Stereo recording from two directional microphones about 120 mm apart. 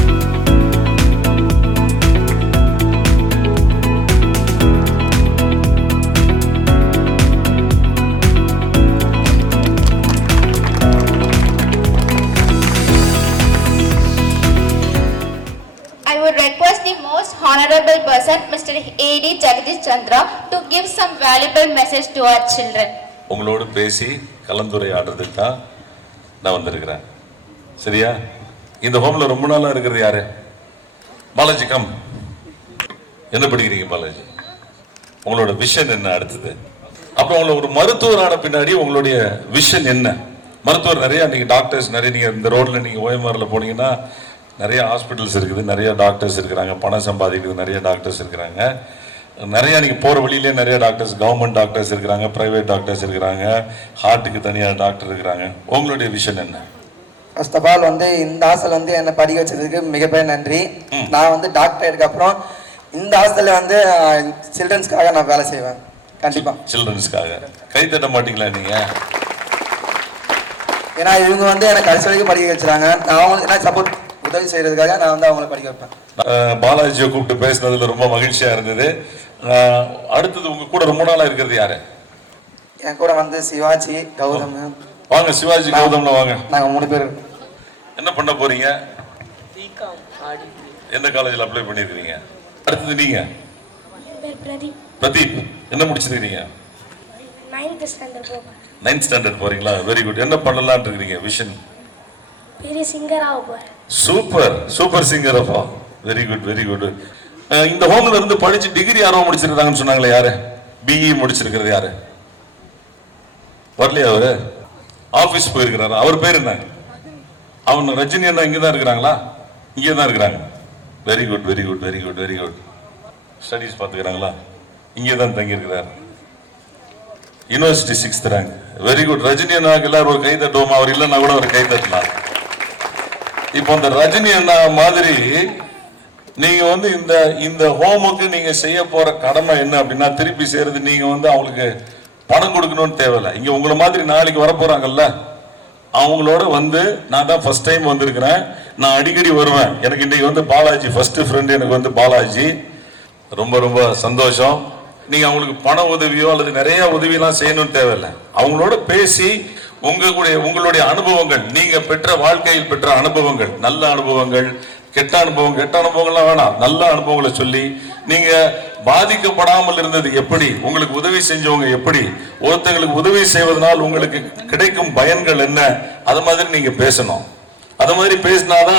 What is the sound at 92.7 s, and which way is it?
A man's voice, 50° right (ahead or behind).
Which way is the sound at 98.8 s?
20° right (ahead or behind).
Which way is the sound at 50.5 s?
30° right (ahead or behind).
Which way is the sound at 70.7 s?
45° right (ahead or behind).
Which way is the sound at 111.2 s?
55° right (ahead or behind).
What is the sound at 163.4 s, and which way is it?
A man's voice, 25° right (ahead or behind).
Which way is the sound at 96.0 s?
15° right (ahead or behind).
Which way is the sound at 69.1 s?
40° right (ahead or behind).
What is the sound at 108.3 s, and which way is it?
A man's voice, 55° right (ahead or behind).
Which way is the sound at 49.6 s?
50° right (ahead or behind).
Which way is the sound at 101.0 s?
40° right (ahead or behind).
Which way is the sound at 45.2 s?
55° right (ahead or behind).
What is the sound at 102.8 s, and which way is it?
A woman's voice, 15° right (ahead or behind).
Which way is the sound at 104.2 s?
20° right (ahead or behind).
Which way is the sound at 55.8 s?
20° right (ahead or behind).